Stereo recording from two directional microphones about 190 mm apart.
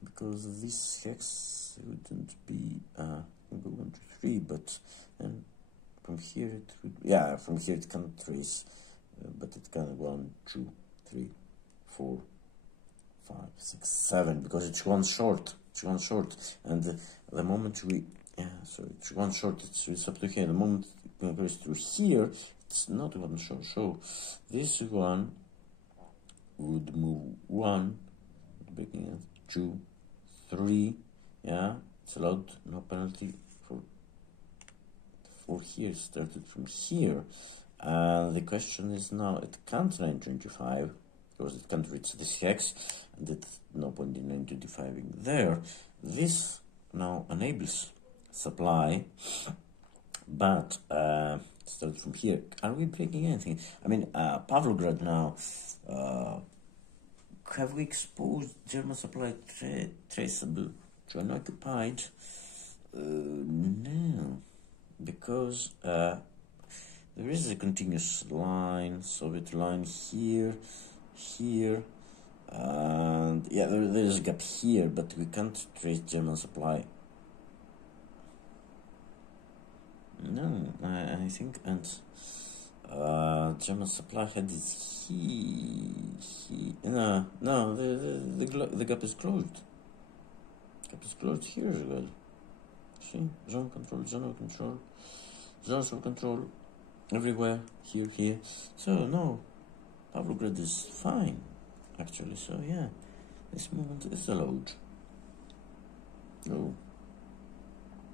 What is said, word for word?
because this hex wouldn't be uh, one, two, three, but and from here it would, yeah, from here it can trace, uh, but it can one, two, three, four, five, six, seven, because it's one short, it's one short, and uh, the moment we, yeah, so it's one short, it's, it's up to here, the moment it goes through here, it's not one short, so this one would move one, begin two, three, yeah, it's allowed, no penalty for, for here, started from here, and the question is now, it can't nine twenty-five, because it can't reach this hex, and it's no point in nine twenty-five in there. This now enables supply, but uh, start from here. Are we breaking anything? I mean, uh, Pavlograd now, uh, have we exposed German supply tra traceable to unoccupied? Uh, no, because uh, there is a continuous line, Soviet line here, here, and yeah, there, there is a gap here, but we can't trace German supply. No, I, I think, and uh, German supply had this he, he, no, no, the, the, the, the gap is closed. Gap is closed here as well. See, zone control, zone of control, zones of control, everywhere, here, here. So, no, Pavlograd is fine, actually, so yeah, this movement is allowed. Oh.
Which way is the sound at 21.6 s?
25° right (ahead or behind).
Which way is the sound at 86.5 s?
25° right (ahead or behind).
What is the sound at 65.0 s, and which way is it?
Speech, 30° right (ahead or behind).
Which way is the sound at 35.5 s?
25° right (ahead or behind).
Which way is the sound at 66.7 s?
40° right (ahead or behind).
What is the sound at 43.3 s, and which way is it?
Speech, 25° right (ahead or behind).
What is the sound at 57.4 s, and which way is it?
Speech, 45° right (ahead or behind).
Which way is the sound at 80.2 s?
35° right (ahead or behind).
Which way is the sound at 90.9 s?
25° right (ahead or behind).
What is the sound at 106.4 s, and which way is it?
Speech, 25° right (ahead or behind).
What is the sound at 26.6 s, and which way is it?
Speech, 25° right (ahead or behind).